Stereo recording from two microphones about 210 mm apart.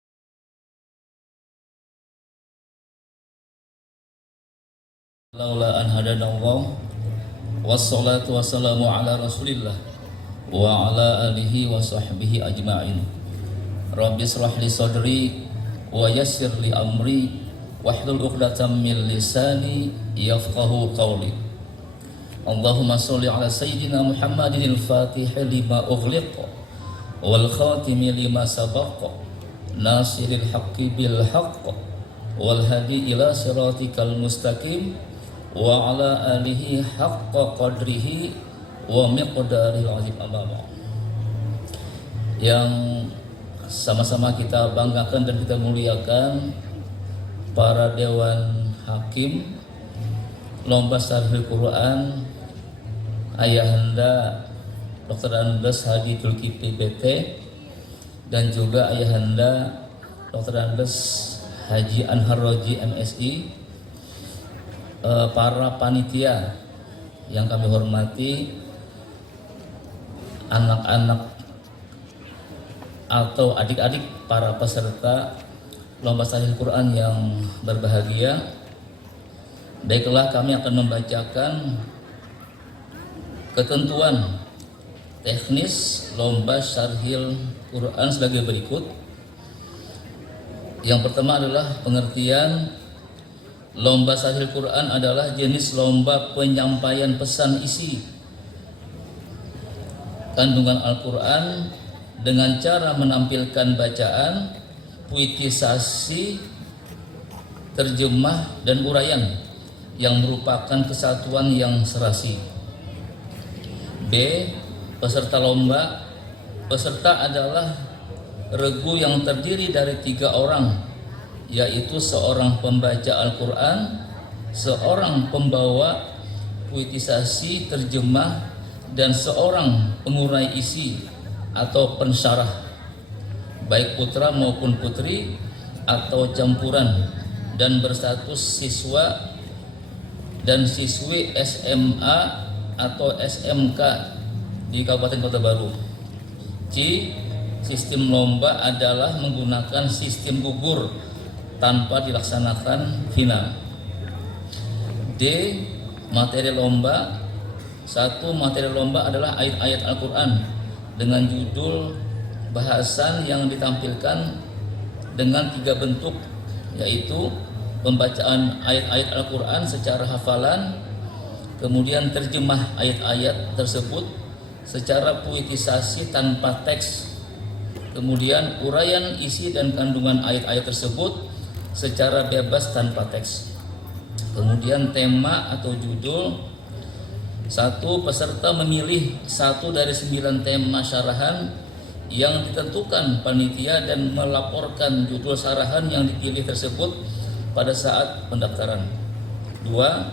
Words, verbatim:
Laula an hadanallah wassalatu wassalamu ala rasulillah wa ala alihi wa sahbihi ajma'in. Rabbi shrah li sadri wa yassir li amri wahlul uqdatam min lisani yafqahu qawli. Allahumma sholli ala sayyidina Muhammadin al-fatih lima ughliq wal khatimi lima sabaq nasiril haqqi bil haqq wal hadi ila siratikal mustaqim wa ala alihi haqqa qadrihi wa miqdaril azim. Amma ba'd. Yang sama-sama kita banggakan dan kita muliakan para dewan hakim lomba syarhul Quran Ayahanda Doktor Andes Hadi Zulkifli B T dan juga Ayahanda Doktor Andes Haji Anhar Roji M Si, para panitia yang kami hormati, anak-anak atau adik-adik para peserta lomba syarhul Quran yang berbahagia. Baiklah, kami akan membacakan ketentuan teknis lomba syarhul Quran sebagai berikut. Yang pertama adalah pengertian. Lomba syarhul Quran adalah jenis lomba penyampaian pesan isi kandungan Al-Quran dengan cara menampilkan bacaan, puitisasi, terjemah, dan uraian yang merupakan kesatuan yang serasi. B. Peserta lomba. Peserta adalah regu yang terdiri dari tiga orang, yaitu seorang pembaca Al-Quran, seorang pembawa puitisasi terjemah, dan seorang pengurai isi atau pensyarah, baik putra maupun putri atau campuran, dan berstatus siswa dan siswi S M A atau S M K di Kabupaten Kota Baru. C. Sistem lomba adalah menggunakan sistem gugur tanpa dilaksanakan final. D. Materi lomba. Satu, materi lomba adalah ayat-ayat Al-Quran dengan judul bahasan yang ditampilkan dengan tiga bentuk, yaitu pembacaan ayat-ayat Al-Quran secara hafalan, kemudian terjemah ayat-ayat tersebut secara puitisasi tanpa teks, kemudian uraian isi dan kandungan ayat-ayat tersebut secara bebas tanpa teks. Kemudian tema atau judul. Satu, peserta memilih satu dari sembilan tema syarahan yang ditentukan panitia dan melaporkan judul syarahan yang dipilih tersebut pada saat pendaftaran. Dua,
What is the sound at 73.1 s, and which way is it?
A man's voice, 20° left (ahead or behind).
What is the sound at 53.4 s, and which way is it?
A man's voice, 25° right (ahead or behind).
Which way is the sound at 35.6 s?
20° left (ahead or behind).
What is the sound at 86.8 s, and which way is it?
A man's voice, 20° left (ahead or behind).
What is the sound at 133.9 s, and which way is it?
A man's voice, 20° left (ahead or behind).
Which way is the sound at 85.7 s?
25° right (ahead or behind).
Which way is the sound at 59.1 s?
25° left (ahead or behind).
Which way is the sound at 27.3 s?
25° left (ahead or behind).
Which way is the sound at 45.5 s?
20° left (ahead or behind).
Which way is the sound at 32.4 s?
20° left (ahead or behind).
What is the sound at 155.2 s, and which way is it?
A man's voice, 20° left (ahead or behind).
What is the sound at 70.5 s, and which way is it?
A man's voice, 20° left (ahead or behind).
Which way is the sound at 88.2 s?
20° left (ahead or behind).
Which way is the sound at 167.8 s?
20° left (ahead or behind).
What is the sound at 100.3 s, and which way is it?
A man's voice, 20° left (ahead or behind).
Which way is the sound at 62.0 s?
25° left (ahead or behind).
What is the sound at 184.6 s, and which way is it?
A man's voice, 20° left (ahead or behind).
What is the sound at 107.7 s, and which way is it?
A man's voice, 20° left (ahead or behind).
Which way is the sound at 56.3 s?
20° left (ahead or behind).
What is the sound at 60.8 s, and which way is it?
A man's voice, 25° right (ahead or behind).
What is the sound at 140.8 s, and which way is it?
A man's voice, 20° left (ahead or behind).